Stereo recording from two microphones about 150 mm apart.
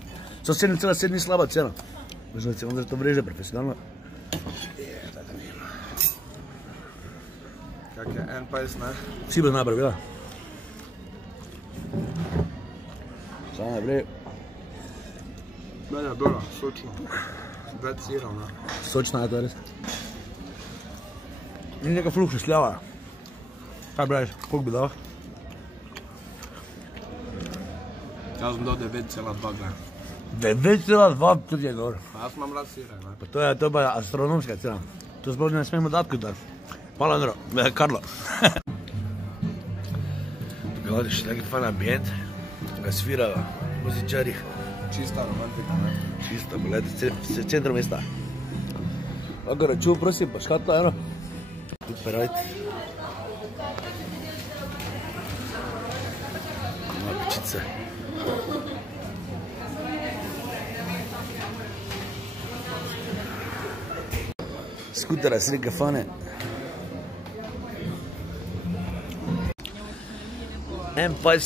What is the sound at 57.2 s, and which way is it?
Music, centre (ahead or behind).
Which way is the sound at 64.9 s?
20° right (ahead or behind).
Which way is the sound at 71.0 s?
10° left (ahead or behind).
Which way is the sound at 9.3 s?
15° left (ahead or behind).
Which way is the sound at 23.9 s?
5° left (ahead or behind).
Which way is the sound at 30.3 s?
10° left (ahead or behind).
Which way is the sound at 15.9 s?
Centre (ahead or behind).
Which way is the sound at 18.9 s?
25° left (ahead or behind).